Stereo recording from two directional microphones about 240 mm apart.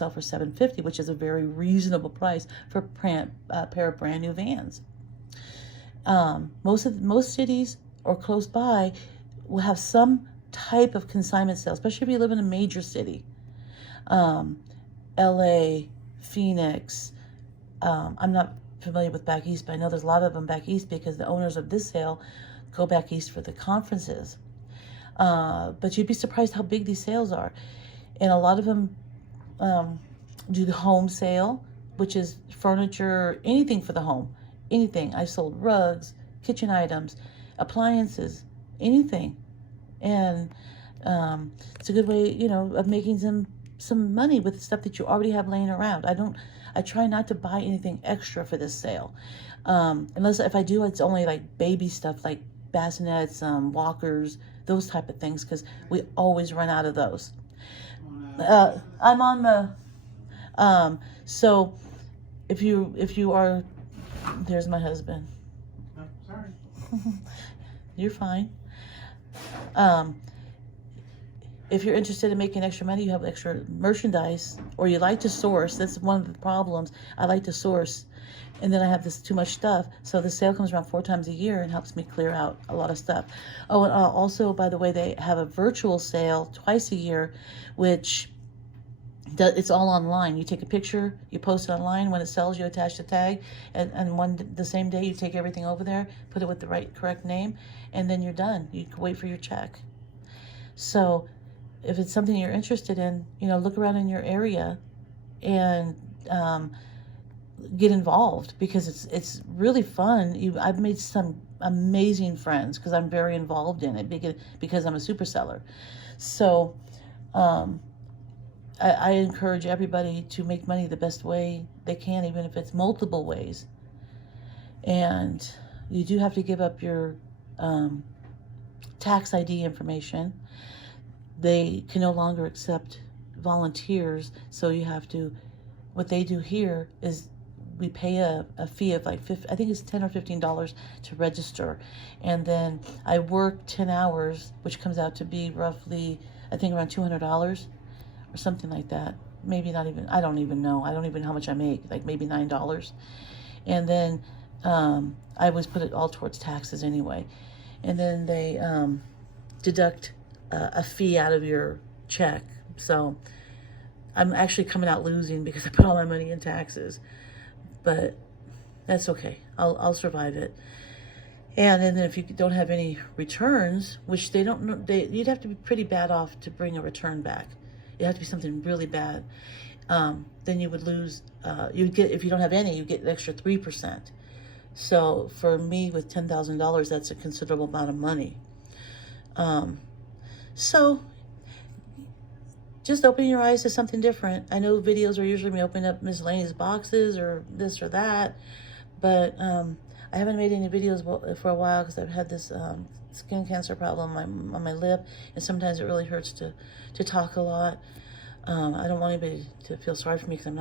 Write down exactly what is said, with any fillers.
for seven hundred fifty dollars, which is a very reasonable price for a uh, pair of brand new vans. Um, most of most cities or close by will have some type of consignment sale, especially if you live in a major city. Um, L A, Phoenix. Um, I'm not familiar with back east, but I know there's a lot of them back east because the owners of this sale go back east for the conferences. Uh, but you'd be surprised how big these sales are. And a lot of them um, do the home sale, which is furniture, anything for the home. Anything. I've sold rugs, kitchen items, appliances, anything. And um, it's a good way, you know, of making some, some money with stuff that you already have laying around. I don't, I try not to buy anything extra for this sale. Um, unless if I do, it's only like baby stuff like bassinets, um, walkers, those type of things, because we always run out of those. Uh, I'm on the, um, so if you, if you are, there's my husband. Oh, sorry. You're fine. Um, if you're interested in making extra money, you have extra merchandise, or you like to source. That's one of the problems. I like to source, and then I have this too much stuff. So the sale comes around four times a year and helps me clear out a lot of stuff. Oh, and uh, also, by the way, they have a virtual sale twice a year, which does, it's all online. You take a picture, you post it online. When it sells, you attach the tag, and, and one the same day you take everything over there, put it with the right correct name, and then you're done. You can wait for your check. So if it's something you're interested in, you know, look around in your area and um, get involved, because it's it's really fun. You, I've made some amazing friends because I'm very involved in it because, because I'm a super seller. So um, I, I encourage everybody to make money the best way they can, even if it's multiple ways. And you do have to give up your um, tax I D information. They can no longer accept volunteers, so you have to, what they do here is we pay a, a fee of like, I think it's ten or fifteen dollars to register. And then I work ten hours, which comes out to be roughly, I think around two hundred dollars or something like that. Maybe not even, I don't even know. I don't even know how much I make, like maybe nine dollars. And then um, I always put it all towards taxes anyway. And then they um, deduct uh, a fee out of your check. So I'm actually coming out losing because I put all my money in taxes. But that's okay. I'll I'll survive it. And then if you don't have any returns, which they don't know, they you'd have to be pretty bad off to bring a return back. It have to be something really bad. Um, then you would lose. Uh, you would get, if you don't have any, you get an extra three percent. So for me, with ten thousand dollars, that's a considerable amount of money. Um, so. Just open your eyes to something different. I know videos are usually me opening up miscellaneous boxes or this or that, but um, I haven't made any videos for a while because I've had this um, skin cancer problem on my, on my lip, and sometimes it really hurts to, to talk a lot. Um, I don't want anybody to feel sorry for me because I'm not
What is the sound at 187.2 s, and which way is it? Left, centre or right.
Speech, centre.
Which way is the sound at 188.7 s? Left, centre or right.
Centre.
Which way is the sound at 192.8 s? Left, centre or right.
Centre.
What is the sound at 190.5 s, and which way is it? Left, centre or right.
Speech, centre.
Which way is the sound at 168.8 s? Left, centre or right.
Centre.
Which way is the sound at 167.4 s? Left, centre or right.
Centre.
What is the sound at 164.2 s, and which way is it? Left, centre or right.
Speech, centre.